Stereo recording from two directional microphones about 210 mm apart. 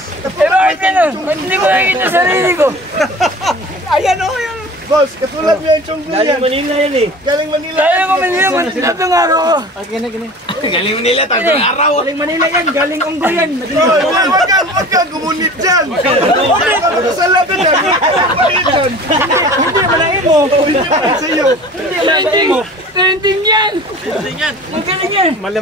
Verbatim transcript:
Eh bakit gano'n? Hindi ko nakikita sarili ko. Ayan o, ayan. Boss, katulad niya yung chong yan. Galing Manila yan eh. Galing Manila. Galing ko Manila, tatlong araw ko. Gani, gani. Galing Manila, tatlong araw. Galing Manila yan, galing Onggo yan. Huwag ka, huwag ka, gumunit dyan. Masala ka dyan, gumunit dyan. Hindi, malain mo. Hindi, malain sa'yo. Hindi, malain mo. Trending yan. Trending yan. Ang galing yan.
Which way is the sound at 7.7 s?
10° right (ahead or behind).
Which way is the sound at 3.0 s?
Centre (ahead or behind).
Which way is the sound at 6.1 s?
25° right (ahead or behind).